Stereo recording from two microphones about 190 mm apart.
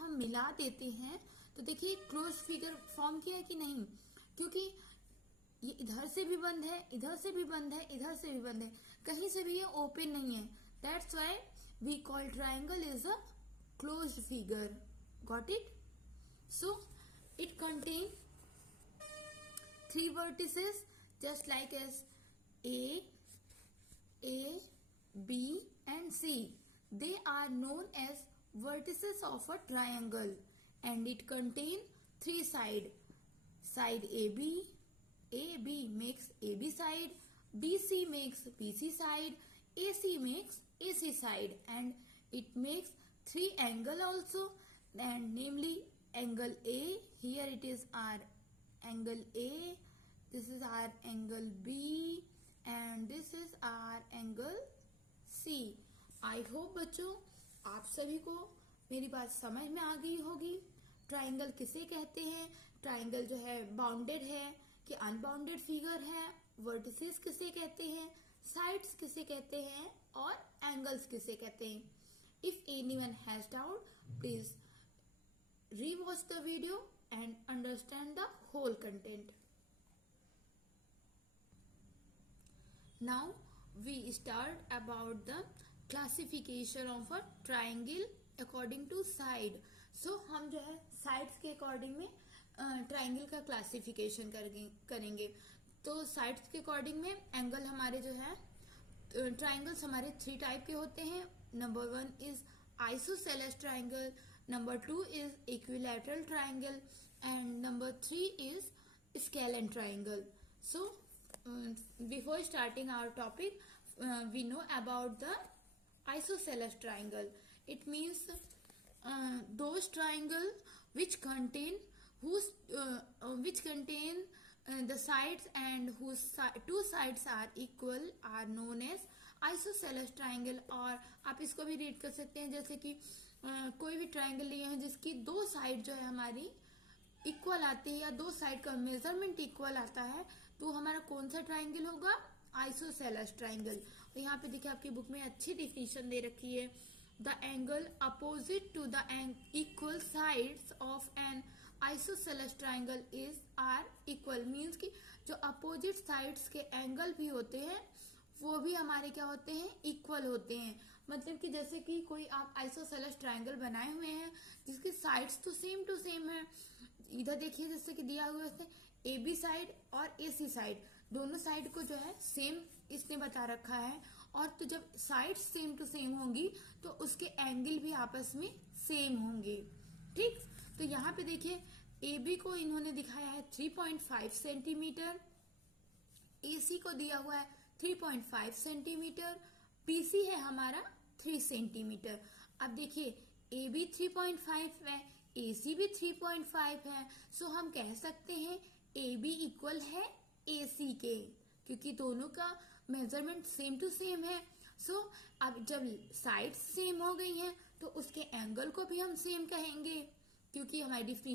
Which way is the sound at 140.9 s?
20° right (ahead or behind).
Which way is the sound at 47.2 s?
15° right (ahead or behind).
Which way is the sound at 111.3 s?
20° right (ahead or behind).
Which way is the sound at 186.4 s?
15° right (ahead or behind).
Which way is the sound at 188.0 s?
20° right (ahead or behind).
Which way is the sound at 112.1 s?
25° right (ahead or behind).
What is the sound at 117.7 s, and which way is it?
A woman's voice, 25° right (ahead or behind).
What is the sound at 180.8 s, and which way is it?
A woman's voice, 20° right (ahead or behind).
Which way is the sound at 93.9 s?
20° right (ahead or behind).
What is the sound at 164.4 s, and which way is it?
A woman's voice, 20° right (ahead or behind).